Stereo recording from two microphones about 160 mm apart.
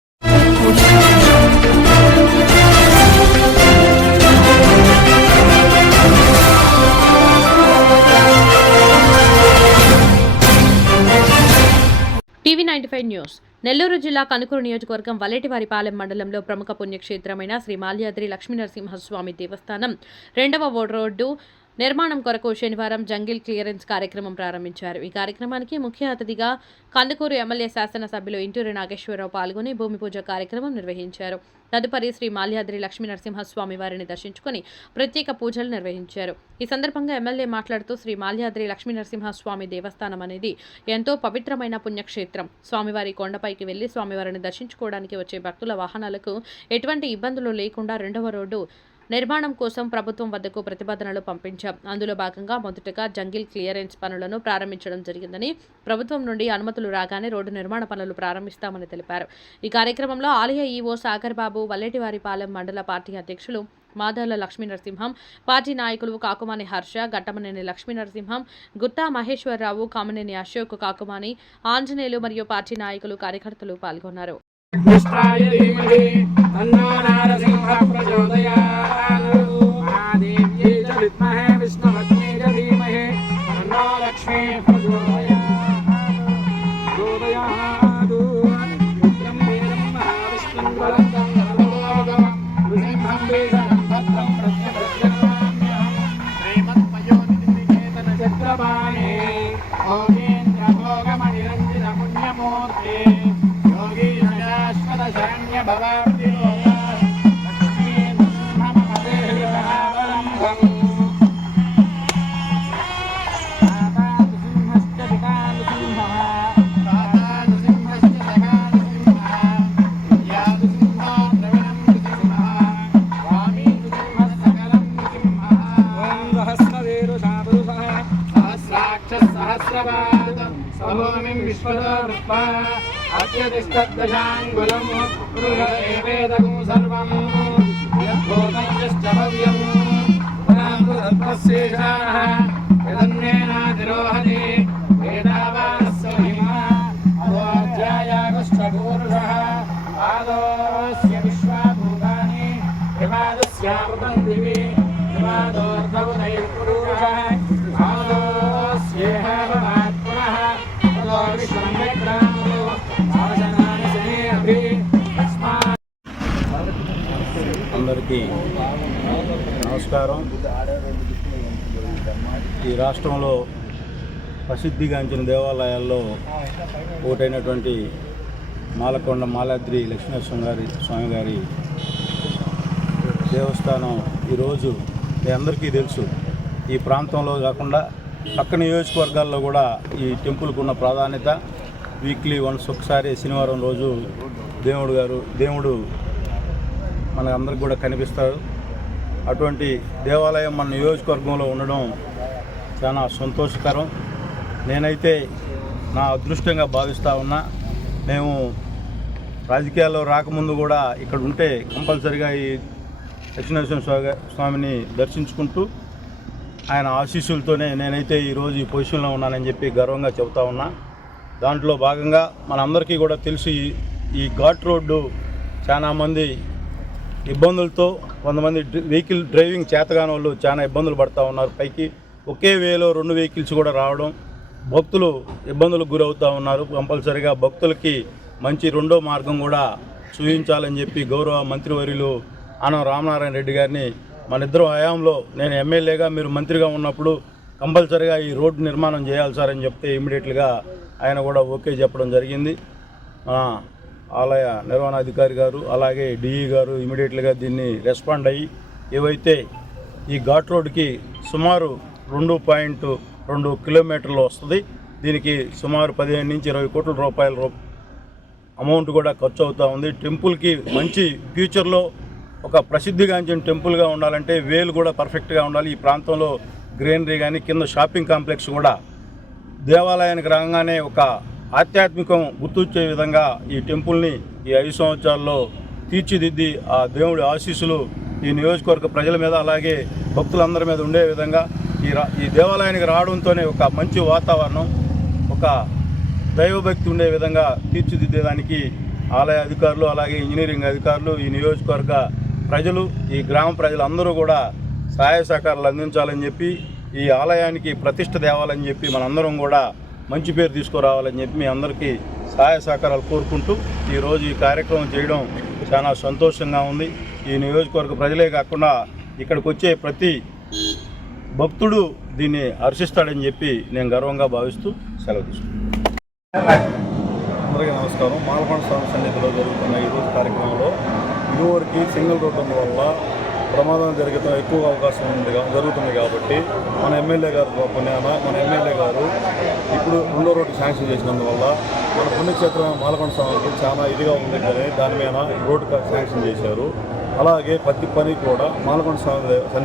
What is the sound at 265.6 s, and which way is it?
Speech, centre (ahead or behind).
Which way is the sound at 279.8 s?
15° left (ahead or behind).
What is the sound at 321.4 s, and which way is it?
Speech, centre (ahead or behind).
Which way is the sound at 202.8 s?
10° left (ahead or behind).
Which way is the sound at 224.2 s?
15° left (ahead or behind).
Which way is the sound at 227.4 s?
10° left (ahead or behind).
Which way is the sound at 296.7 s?
Centre (ahead or behind).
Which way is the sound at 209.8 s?
5° left (ahead or behind).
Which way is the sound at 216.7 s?
10° left (ahead or behind).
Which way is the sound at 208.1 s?
5° left (ahead or behind).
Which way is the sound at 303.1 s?
10° left (ahead or behind).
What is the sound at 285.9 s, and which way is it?
A man's voice, 5° right (ahead or behind).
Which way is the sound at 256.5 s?
10° left (ahead or behind).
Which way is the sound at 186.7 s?
10° left (ahead or behind).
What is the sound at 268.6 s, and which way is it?
Speech, centre (ahead or behind).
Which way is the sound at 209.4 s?
5° left (ahead or behind).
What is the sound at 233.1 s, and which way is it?
A man's voice, 15° left (ahead or behind).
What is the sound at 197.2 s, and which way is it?
Speech, 10° left (ahead or behind).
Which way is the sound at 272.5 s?
15° left (ahead or behind).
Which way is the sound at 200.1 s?
15° left (ahead or behind).